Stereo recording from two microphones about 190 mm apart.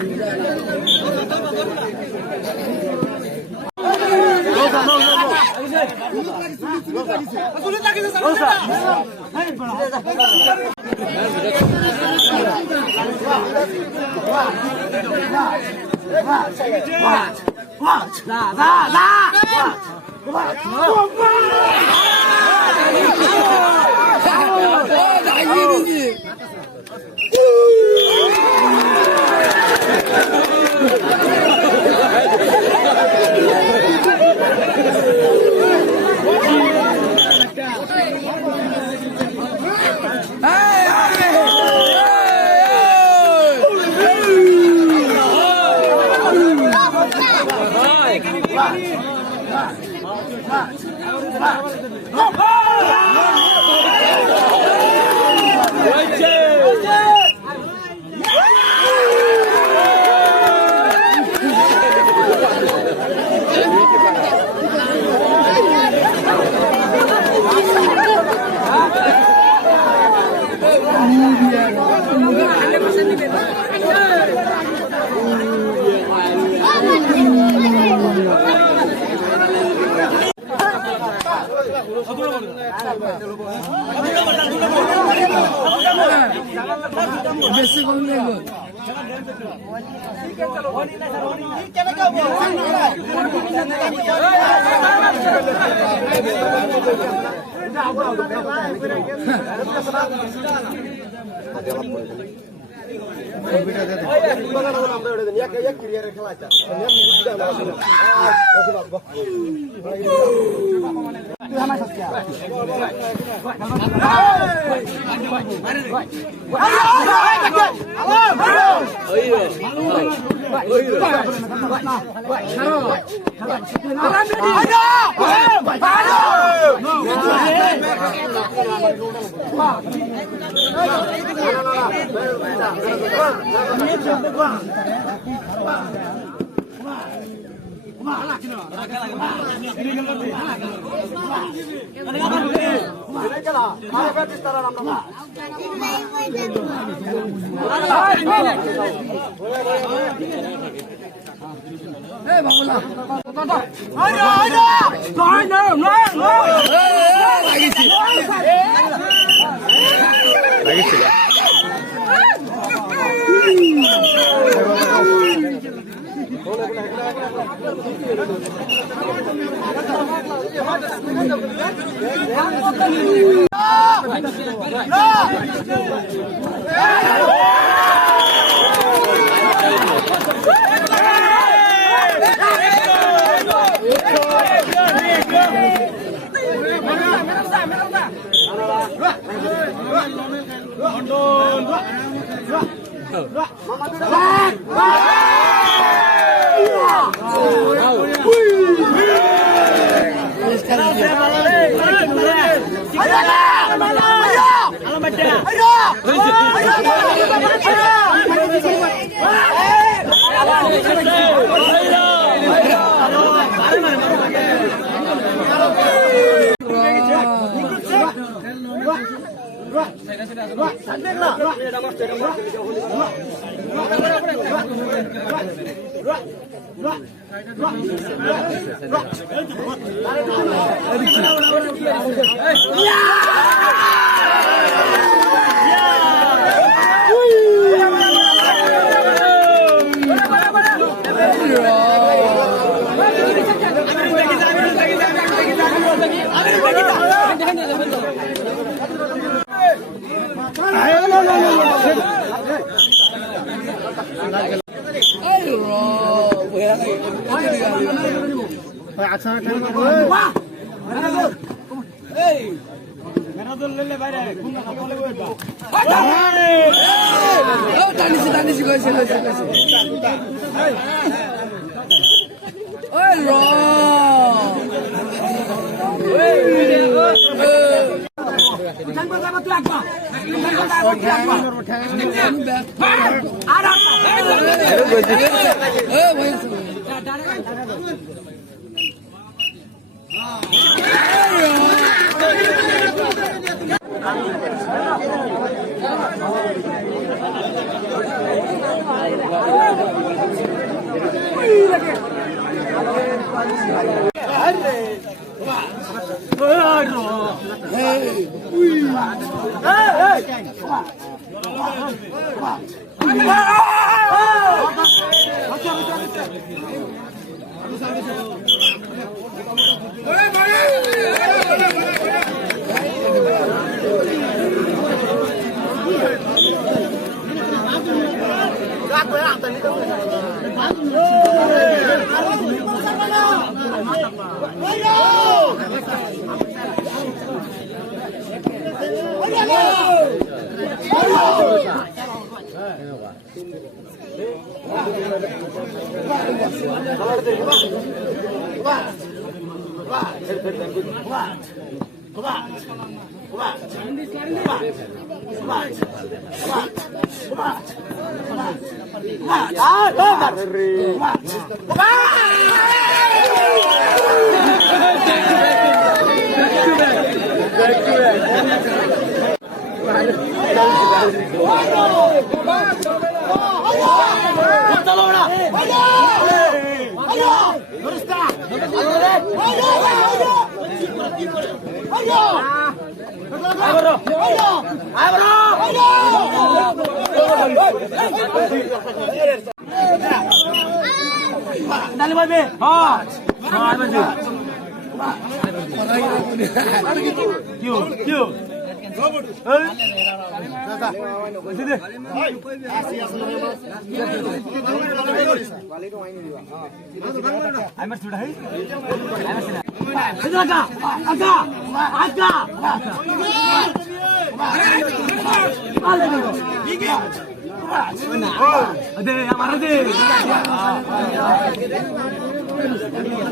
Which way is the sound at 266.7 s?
55° right (ahead or behind).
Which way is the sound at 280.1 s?
65° right (ahead or behind).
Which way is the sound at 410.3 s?
5° left (ahead or behind).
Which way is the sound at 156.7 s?
55° right (ahead or behind).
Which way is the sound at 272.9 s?
60° right (ahead or behind).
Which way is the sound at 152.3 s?
60° right (ahead or behind).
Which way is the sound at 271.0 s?
65° right (ahead or behind).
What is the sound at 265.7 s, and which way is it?
Speech, 30° left (ahead or behind).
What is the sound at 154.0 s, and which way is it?
Speech, centre (ahead or behind).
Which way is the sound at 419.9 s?
60° right (ahead or behind).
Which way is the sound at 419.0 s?
5° left (ahead or behind).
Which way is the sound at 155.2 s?
10° left (ahead or behind).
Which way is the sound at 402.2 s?
40° right (ahead or behind).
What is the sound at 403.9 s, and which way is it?
Speech, 55° right (ahead or behind).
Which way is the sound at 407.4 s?
55° right (ahead or behind).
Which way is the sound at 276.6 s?
65° right (ahead or behind).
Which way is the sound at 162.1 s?
55° right (ahead or behind).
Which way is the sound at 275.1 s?
55° right (ahead or behind).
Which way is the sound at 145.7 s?
55° right (ahead or behind).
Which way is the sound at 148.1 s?
55° right (ahead or behind).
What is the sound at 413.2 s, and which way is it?
Speech, 60° right (ahead or behind).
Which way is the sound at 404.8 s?
40° right (ahead or behind).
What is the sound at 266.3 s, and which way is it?
Speech, 40° left (ahead or behind).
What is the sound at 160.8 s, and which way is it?
Snicker, 50° right (ahead or behind).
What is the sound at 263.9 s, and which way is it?
Speech, 35° left (ahead or behind).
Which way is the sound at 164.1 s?
65° right (ahead or behind).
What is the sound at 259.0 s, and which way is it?
A man's voice, 60° left (ahead or behind).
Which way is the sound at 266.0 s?
55° left (ahead or behind).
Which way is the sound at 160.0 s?
60° right (ahead or behind).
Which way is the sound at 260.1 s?
20° left (ahead or behind).